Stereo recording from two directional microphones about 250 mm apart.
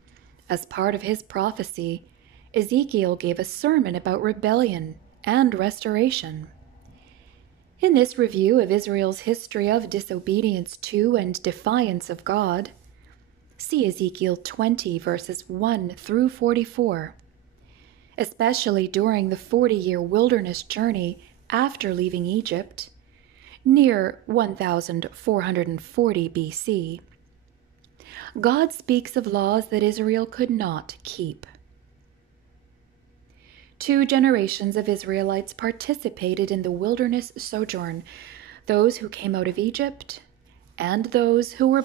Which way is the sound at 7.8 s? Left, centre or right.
Right.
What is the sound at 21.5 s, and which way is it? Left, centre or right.
Speech, right.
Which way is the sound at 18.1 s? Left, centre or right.
Right.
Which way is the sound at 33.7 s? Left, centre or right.
Right.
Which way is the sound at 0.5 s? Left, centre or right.
Right.